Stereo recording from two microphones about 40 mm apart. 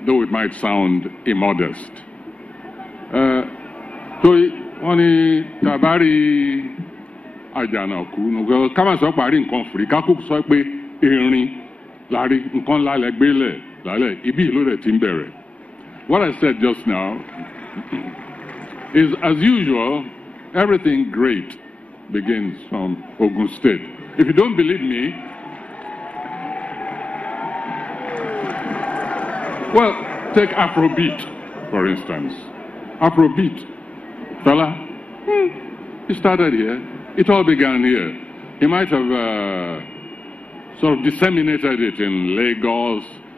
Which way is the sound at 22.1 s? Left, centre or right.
Left.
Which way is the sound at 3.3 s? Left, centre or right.
Left.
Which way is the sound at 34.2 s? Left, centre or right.
Left.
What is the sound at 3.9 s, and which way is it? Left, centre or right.
A man's voice, left.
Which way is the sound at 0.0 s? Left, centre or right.
Left.